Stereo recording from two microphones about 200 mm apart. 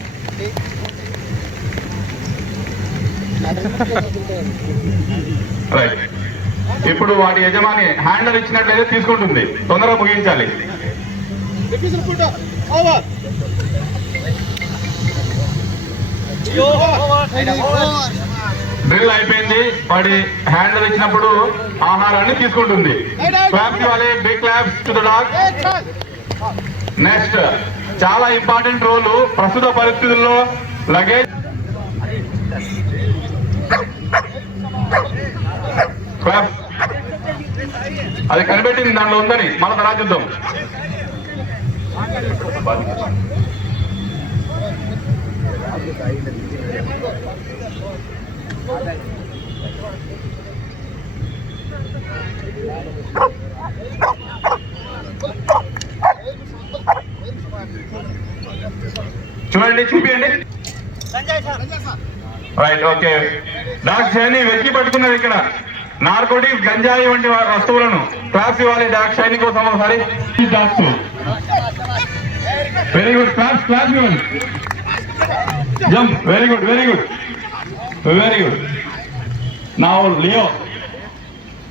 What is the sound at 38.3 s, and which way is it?
A man's voice, 20° left (ahead or behind).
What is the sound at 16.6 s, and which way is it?
A man's voice, 15° left (ahead or behind).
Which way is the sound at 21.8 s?
25° left (ahead or behind).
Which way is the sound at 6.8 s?
20° left (ahead or behind).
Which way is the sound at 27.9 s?
15° left (ahead or behind).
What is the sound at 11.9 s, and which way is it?
Speech, 35° right (ahead or behind).